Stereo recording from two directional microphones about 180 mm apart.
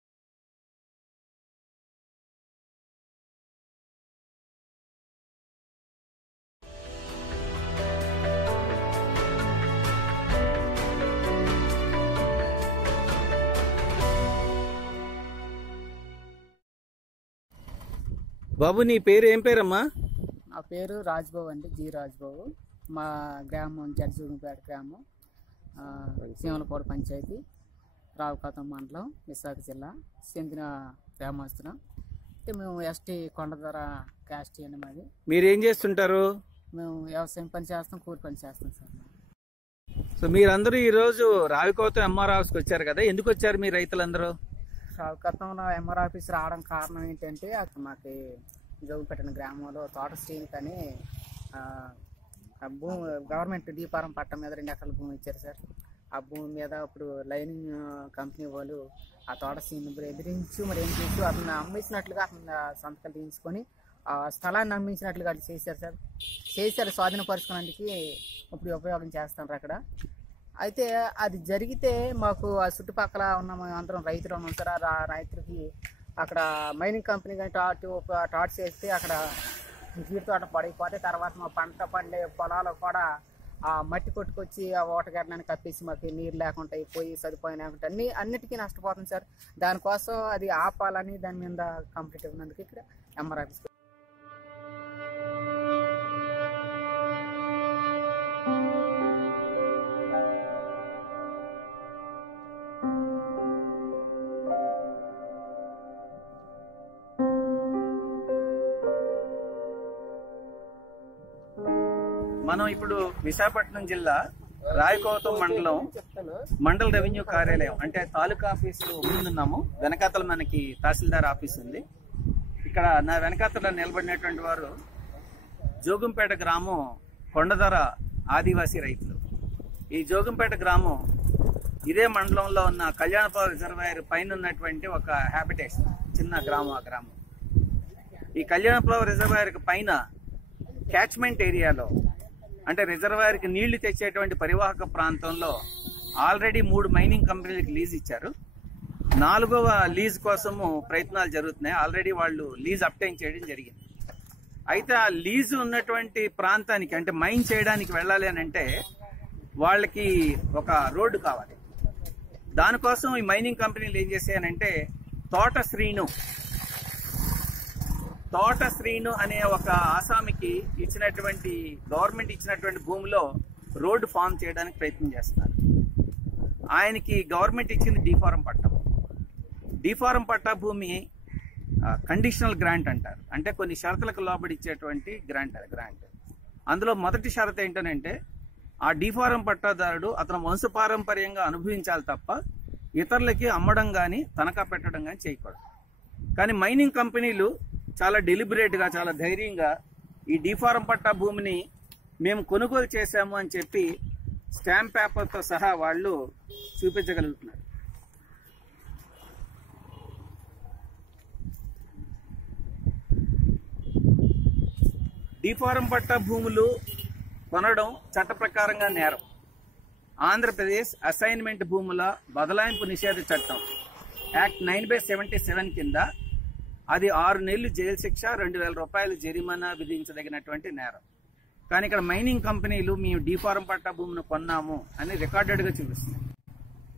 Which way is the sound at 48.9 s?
5° left (ahead or behind).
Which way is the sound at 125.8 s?
5° left (ahead or behind).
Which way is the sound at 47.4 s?
25° right (ahead or behind).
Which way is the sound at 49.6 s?
10° right (ahead or behind).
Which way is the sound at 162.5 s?
5° left (ahead or behind).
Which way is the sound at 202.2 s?
10° left (ahead or behind).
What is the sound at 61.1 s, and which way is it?
Speech, 10° left (ahead or behind).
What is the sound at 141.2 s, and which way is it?
Speech, 10° left (ahead or behind).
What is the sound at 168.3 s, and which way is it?
Speech, centre (ahead or behind).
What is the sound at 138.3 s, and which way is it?
Speech, centre (ahead or behind).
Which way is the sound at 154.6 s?
5° left (ahead or behind).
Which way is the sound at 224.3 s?
10° left (ahead or behind).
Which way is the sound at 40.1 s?
Centre (ahead or behind).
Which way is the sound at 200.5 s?
15° right (ahead or behind).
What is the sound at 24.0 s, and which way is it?
Speech, centre (ahead or behind).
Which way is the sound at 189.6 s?
Centre (ahead or behind).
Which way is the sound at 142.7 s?
10° left (ahead or behind).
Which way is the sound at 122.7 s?
5° right (ahead or behind).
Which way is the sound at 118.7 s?
Centre (ahead or behind).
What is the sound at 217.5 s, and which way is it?
Speech, centre (ahead or behind).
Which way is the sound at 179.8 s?
5° left (ahead or behind).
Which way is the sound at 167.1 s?
25° right (ahead or behind).